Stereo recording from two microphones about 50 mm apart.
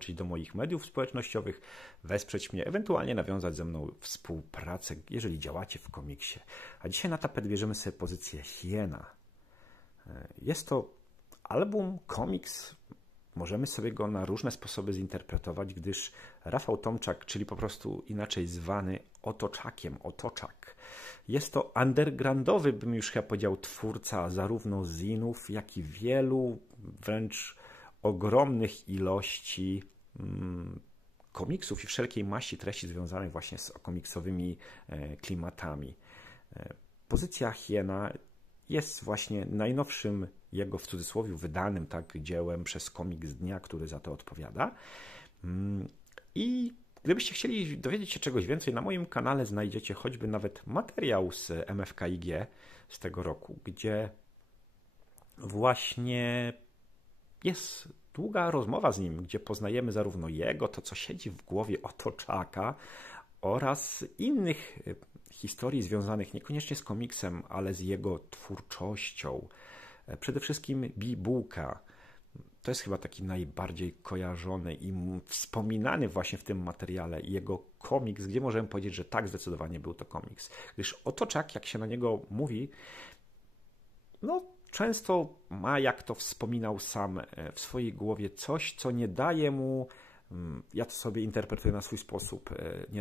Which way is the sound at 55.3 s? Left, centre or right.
Left.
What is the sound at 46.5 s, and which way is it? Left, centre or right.
Speech, centre.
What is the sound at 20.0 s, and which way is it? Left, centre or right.
Speech, left.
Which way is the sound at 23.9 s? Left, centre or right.
Left.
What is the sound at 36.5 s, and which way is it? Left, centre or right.
Speech, left.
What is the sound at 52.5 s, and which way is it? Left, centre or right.
Speech, centre.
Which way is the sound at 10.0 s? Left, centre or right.
Left.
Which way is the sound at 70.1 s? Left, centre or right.
Left.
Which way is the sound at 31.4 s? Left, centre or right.
Right.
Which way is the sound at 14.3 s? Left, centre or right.
Centre.